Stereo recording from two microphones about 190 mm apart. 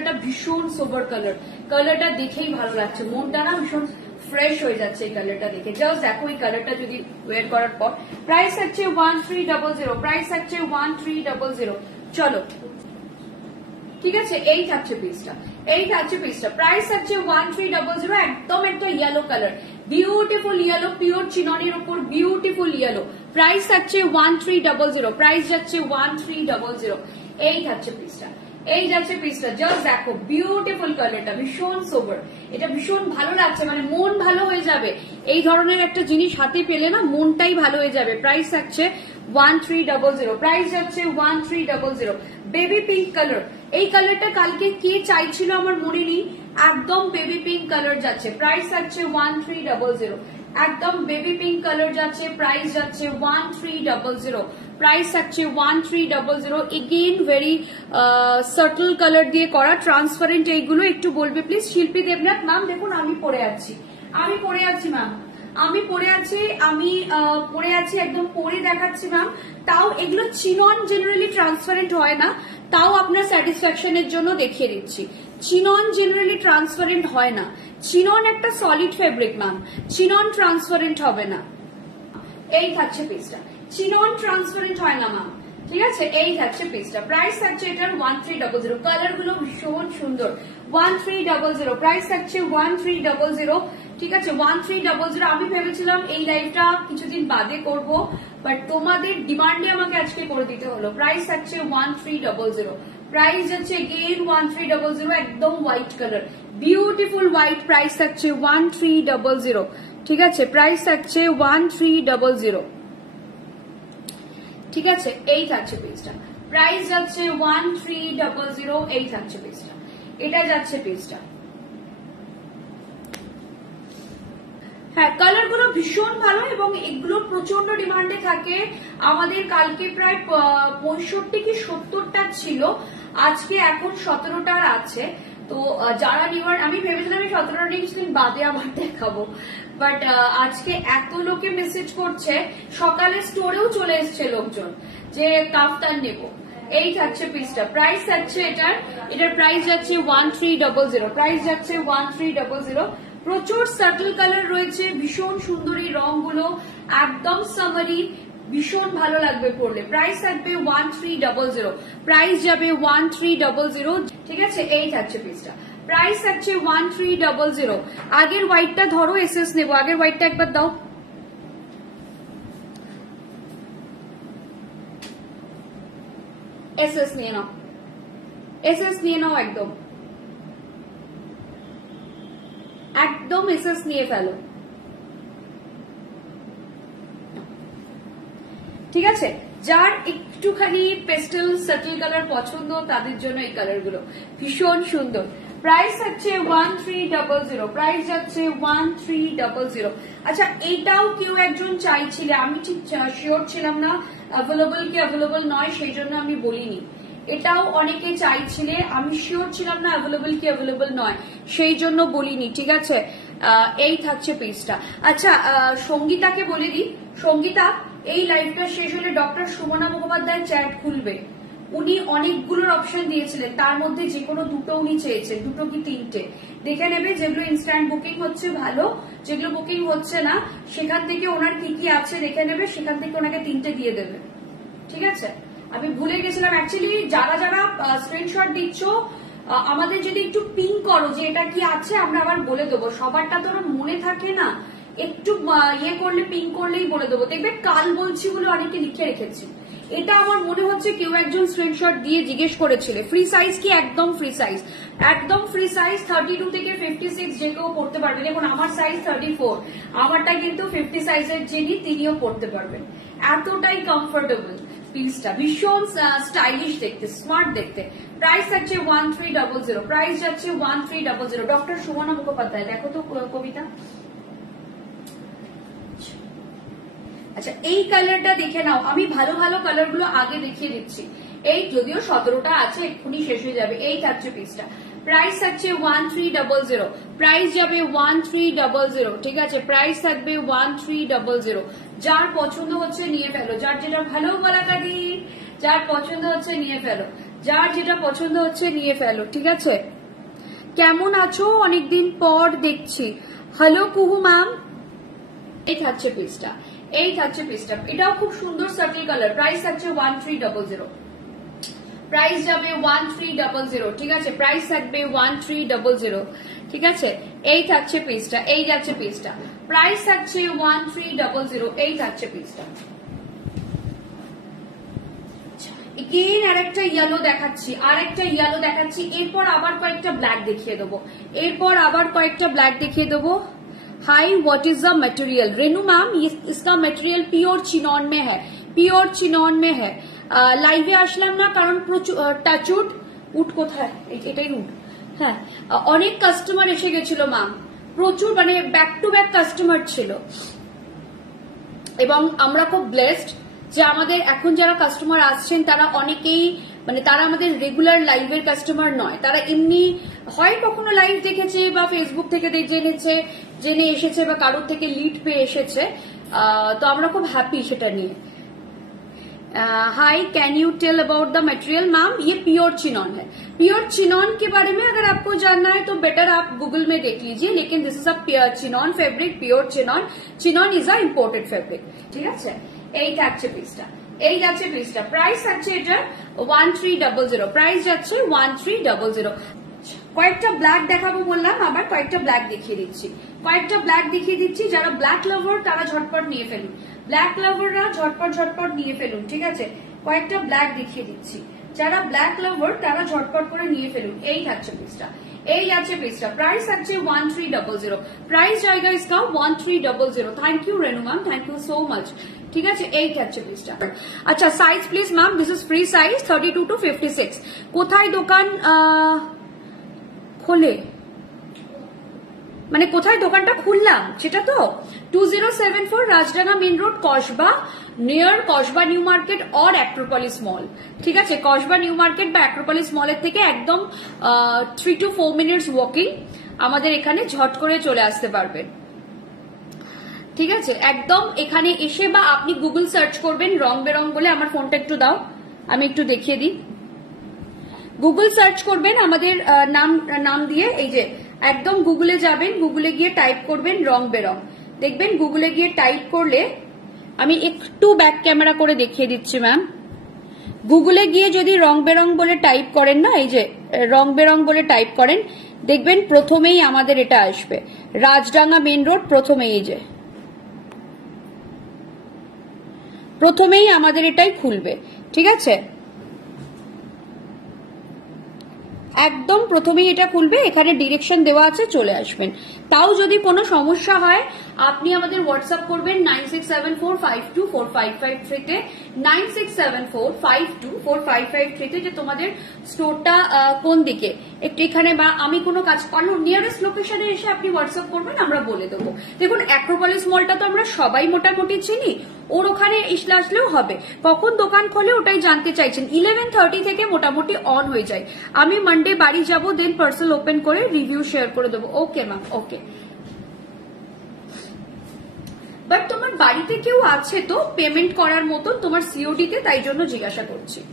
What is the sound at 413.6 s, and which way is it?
A woman's voice, 25° left (ahead or behind).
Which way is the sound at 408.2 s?
20° left (ahead or behind).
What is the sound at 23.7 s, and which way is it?
A woman's voice, 25° left (ahead or behind).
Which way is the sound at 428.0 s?
25° left (ahead or behind).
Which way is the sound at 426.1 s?
20° left (ahead or behind).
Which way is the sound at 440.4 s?
25° left (ahead or behind).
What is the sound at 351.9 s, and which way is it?
A woman's voice, 20° left (ahead or behind).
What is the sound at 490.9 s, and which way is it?
A woman's voice, 20° left (ahead or behind).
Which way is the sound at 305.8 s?
25° left (ahead or behind).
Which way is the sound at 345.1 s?
25° left (ahead or behind).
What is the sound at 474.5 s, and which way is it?
A woman's voice, 25° left (ahead or behind).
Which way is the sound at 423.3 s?
20° left (ahead or behind).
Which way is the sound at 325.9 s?
15° left (ahead or behind).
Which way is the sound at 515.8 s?
20° left (ahead or behind).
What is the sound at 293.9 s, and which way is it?
A woman's voice, 20° left (ahead or behind).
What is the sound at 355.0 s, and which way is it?
A woman's voice, 20° left (ahead or behind).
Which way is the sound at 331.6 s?
20° left (ahead or behind).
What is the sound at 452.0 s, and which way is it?
A woman's voice, 20° left (ahead or behind).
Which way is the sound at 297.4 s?
20° left (ahead or behind).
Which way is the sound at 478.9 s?
25° left (ahead or behind).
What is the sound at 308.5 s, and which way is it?
A woman's voice, 20° left (ahead or behind).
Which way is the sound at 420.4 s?
20° left (ahead or behind).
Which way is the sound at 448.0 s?
25° left (ahead or behind).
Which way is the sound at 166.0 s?
20° left (ahead or behind).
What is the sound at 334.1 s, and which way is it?
A woman's voice, 20° left (ahead or behind).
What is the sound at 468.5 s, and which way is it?
A woman's voice, 25° left (ahead or behind).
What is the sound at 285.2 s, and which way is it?
A woman's voice, 20° left (ahead or behind).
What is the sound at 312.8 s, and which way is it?
A woman's voice, 20° left (ahead or behind).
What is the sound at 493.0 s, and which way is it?
A woman's voice, 25° left (ahead or behind).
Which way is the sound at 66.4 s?
20° left (ahead or behind).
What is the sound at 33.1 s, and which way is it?
A woman's voice, 20° left (ahead or behind).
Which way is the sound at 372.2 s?
25° left (ahead or behind).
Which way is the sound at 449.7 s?
20° left (ahead or behind).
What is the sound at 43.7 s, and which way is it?
A woman's voice, 20° left (ahead or behind).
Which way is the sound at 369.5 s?
20° left (ahead or behind).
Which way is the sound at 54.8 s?
25° left (ahead or behind).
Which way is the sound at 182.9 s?
25° left (ahead or behind).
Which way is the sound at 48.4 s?
20° left (ahead or behind).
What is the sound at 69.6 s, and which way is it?
A woman's voice, 15° left (ahead or behind).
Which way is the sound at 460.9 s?
30° left (ahead or behind).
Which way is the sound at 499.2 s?
20° left (ahead or behind).